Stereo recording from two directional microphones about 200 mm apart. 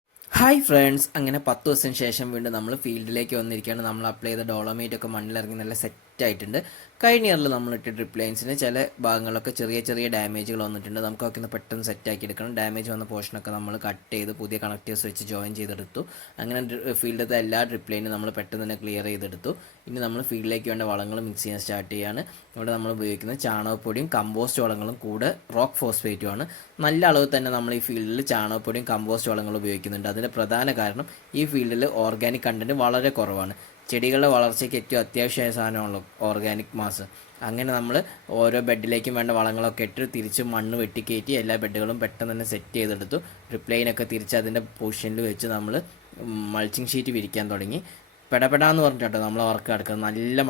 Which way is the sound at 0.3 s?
40° left (ahead or behind).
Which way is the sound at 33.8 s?
35° left (ahead or behind).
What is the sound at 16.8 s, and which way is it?
Speech, 35° left (ahead or behind).